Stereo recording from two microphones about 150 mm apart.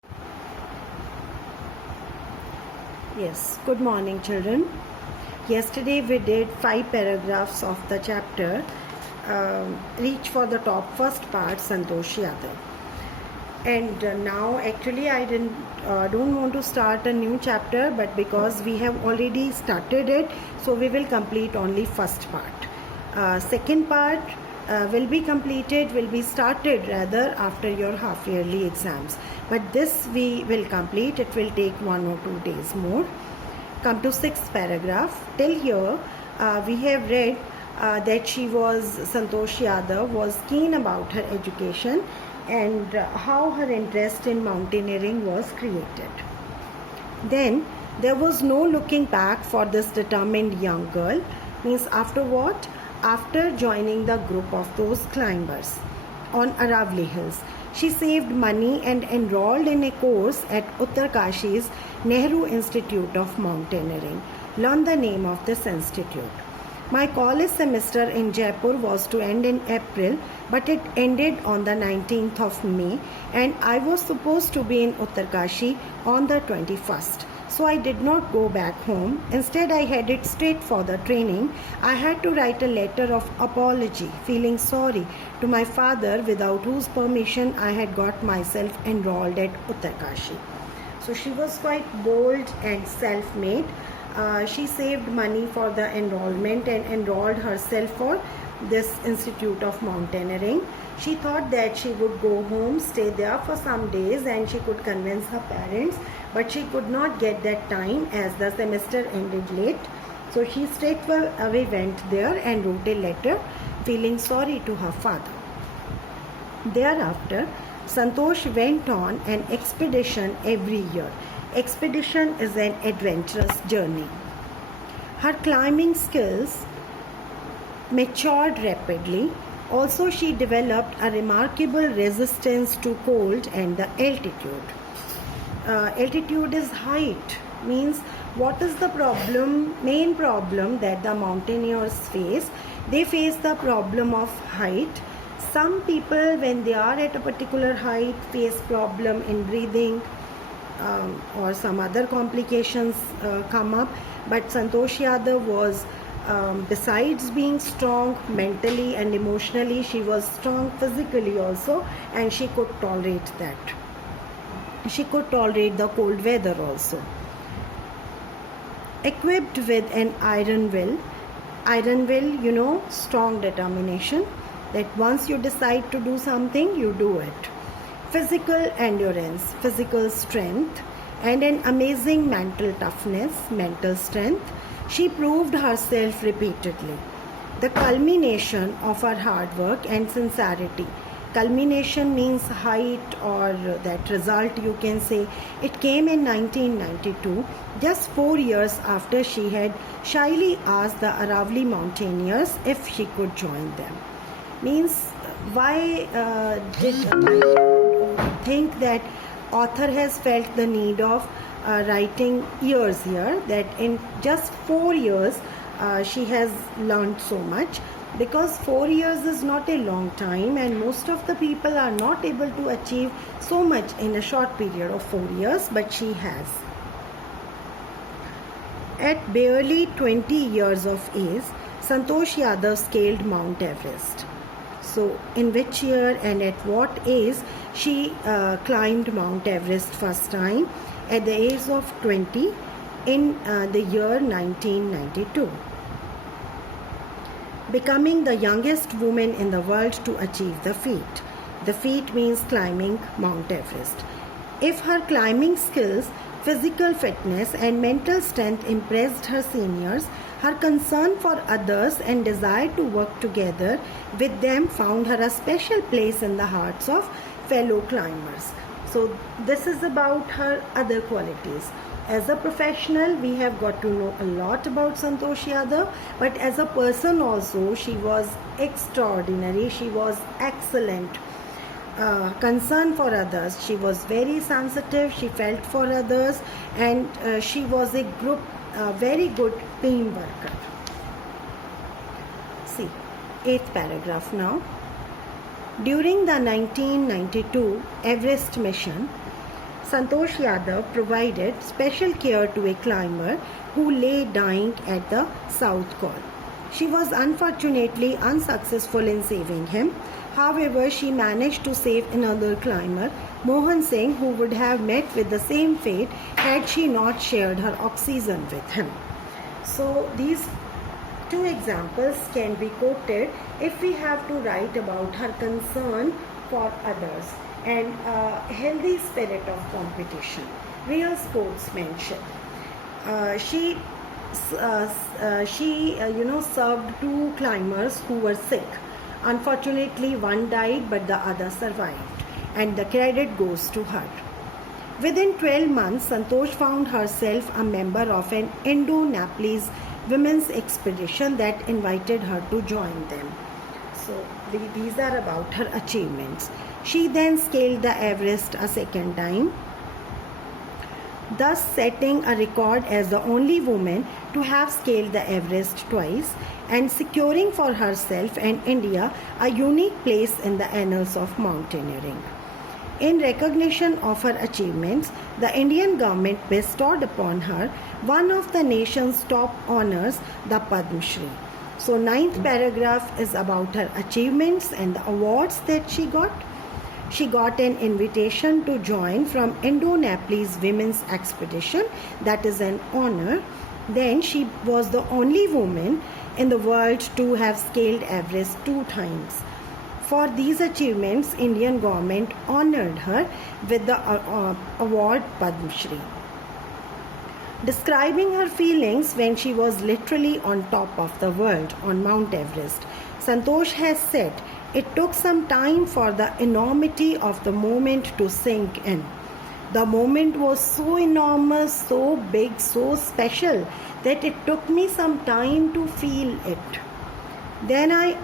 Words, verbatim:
Yes, good morning children. Yesterday we did five paragraphs of the chapter uh, Reach for the Top, first part, Santosh Yadav. And uh, now actually I didn't uh, don't want to start a new chapter, but because we have already started it, so we will complete only first part. Uh, second part uh, will be completed, will be started rather after your half yearly exams. But this we will complete. It will take one or two days more. Come to sixth paragraph. Till here uh, we have read uh, that she was, Santosh Yadav was keen about her education and uh, how her interest in mountaineering was created. Then there was no looking back for this determined young girl. Means after what? After joining the group of those climbers on Aravali Hills, she saved money and enrolled in a course at Uttarkashi's Nehru Institute of Mountaineering. Learn the name of this institute. My college semester in Jaipur was to end in April, but it ended on the nineteenth of May, and I was supposed to be in Uttarkashi on the twenty-first. So I did not go back home. Instead, I headed straight for the training. I had to write a letter of apology, feeling sorry to my father, without whose permission I had got myself enrolled at Uttarkashi. So she was quite bold and self-made. Uh, she saved money for the enrollment and enrolled herself for this Institute of Mountaineering. She thought that she would go home, stay there for some days, and she could convince her parents, but she could not get that time as the semester ended late. So she straightway went there and wrote a letter feeling sorry to her father. Thereafter, Santosh went on an expedition every year. Expedition is an adventurous journey. Her climbing skills matured rapidly. Also, she developed a remarkable resistance to cold and the altitude. Uh, altitude is height. Means what is the problem, main problem that the mountaineers face? They face the problem of height. Some people, when they are at a particular height, face problem in breathing um, or some other complications uh, come up. But Santosh Yadav was, um, besides being strong mentally and emotionally, she was strong physically also, and she could tolerate that. She could tolerate the cold weather also. Equipped with an iron will, iron will, you know, strong determination, that once you decide to do something, you do it. Physical endurance, physical strength, and an amazing mental toughness, mental strength. She proved herself repeatedly. The culmination of her hard work and sincerity. Culmination means height, or that result you can say. It came in nineteen ninety-two, just four years after she had shyly asked the Aravali mountaineers if she could join them. Means why uh, did I think that author has felt the need of uh, writing years here, that in just four years uh, she has learned so much, because four years is not a long time, and most of the people are not able to achieve so much in a short period of four years, but she has. At barely twenty years of age, Santosh Yadav scaled Mount Everest. So, in which year and at what age she uh, climbed Mount Everest first time? At the age of twenty in uh, the year nineteen ninety-two. Becoming the youngest woman in the world to achieve the feat. The feat means climbing Mount Everest. If her climbing skills, physical fitness and mental strength impressed her seniors, her concern for others and desire to work together with them found her a special place in the hearts of fellow climbers. So this is about her other qualities. As a professional, we have got to know a lot about Santosh Yadav, but as a person also, she was extraordinary. She was excellent. Uh, concern for others. She was very sensitive. She felt for others, and uh, she was a group, uh, very good team worker. See, eighth paragraph now. During the nineteen ninety-two Everest mission, Santosh Yadav provided special care to a climber who lay dying at the South Col. She was unfortunately unsuccessful in saving him. However, she managed to save another climber, Mohan Singh, who would have met with the same fate had she not shared her oxygen with him. So these two examples can be quoted if we have to write about her concern for others and a healthy spirit of competition, real sportsmanship. Uh, she, uh, uh, she, uh, you know, served two climbers who were sick. Unfortunately, one died, but the other survived, and the credit goes to her. Within twelve months, Santosh found herself a member of an Indo-Nepalese women's expedition that invited her to join them. So these are about her achievements. She then scaled the Everest a second time, thus setting a record as the only woman to have scaled the Everest twice and securing for herself and India a unique place in the annals of mountaineering. In recognition of her achievements, the Indian government bestowed upon her one of the nation's top honors, the Padma Shri. So ninth paragraph is about her achievements and the awards that she got. She got an invitation to join from Indo-Nepalese Women's Expedition, that is an honor. Then she was the only woman in the world to have scaled Everest two times. For these achievements, Indian government honored her with the uh, uh, award Padma Shri. Describing her feelings when she was literally on top of the world on Mount Everest, Santosh has said, "It took some time for the enormity of the moment to sink in. The moment was so enormous, so big, so special that it took me some time to feel it. Then I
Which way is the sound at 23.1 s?
70° right (ahead or behind).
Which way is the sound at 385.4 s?
90° right.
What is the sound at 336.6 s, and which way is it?
Speech, 65° right (ahead or behind).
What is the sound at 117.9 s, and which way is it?
A woman's voice, 90° right.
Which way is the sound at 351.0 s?
85° right.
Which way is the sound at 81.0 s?
90° right.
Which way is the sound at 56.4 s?
75° right (ahead or behind).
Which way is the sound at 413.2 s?
85° right.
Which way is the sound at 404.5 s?
65° right (ahead or behind).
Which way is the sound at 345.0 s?
90° right.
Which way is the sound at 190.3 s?
85° right.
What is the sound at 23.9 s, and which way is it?
Speech, 80° right.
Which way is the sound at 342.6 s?
75° right (ahead or behind).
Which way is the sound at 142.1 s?
90° right.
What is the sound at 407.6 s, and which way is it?
A woman's voice, 80° right.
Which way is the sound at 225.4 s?
90° right.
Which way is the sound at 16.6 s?
80° right.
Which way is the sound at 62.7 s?
80° right.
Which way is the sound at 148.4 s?
70° right (ahead or behind).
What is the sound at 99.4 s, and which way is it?
A woman's voice, 90° right.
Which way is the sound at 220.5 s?
75° right (ahead or behind).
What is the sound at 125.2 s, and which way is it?
A woman's voice, 75° right (ahead or behind).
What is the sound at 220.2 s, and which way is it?
Speech, 90° right.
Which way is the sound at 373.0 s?
90° right.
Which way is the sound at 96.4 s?
90° right.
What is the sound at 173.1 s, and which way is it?
A woman's voice, 70° right (ahead or behind).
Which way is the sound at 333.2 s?
90° right.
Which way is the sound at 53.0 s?
70° right (ahead or behind).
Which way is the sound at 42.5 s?
90° right.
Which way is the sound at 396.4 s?
70° right (ahead or behind).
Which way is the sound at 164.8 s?
80° right.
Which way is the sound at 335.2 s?
75° right (ahead or behind).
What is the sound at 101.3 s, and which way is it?
A woman's voice, 90° right.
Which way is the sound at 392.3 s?
70° right (ahead or behind).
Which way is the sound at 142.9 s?
80° right.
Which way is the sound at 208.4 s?
85° right.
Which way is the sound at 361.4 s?
85° right.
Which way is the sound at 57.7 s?
85° right.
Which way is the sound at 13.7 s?
90° right.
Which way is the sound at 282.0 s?
90° right.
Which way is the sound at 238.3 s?
80° right.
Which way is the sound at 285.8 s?
90° right.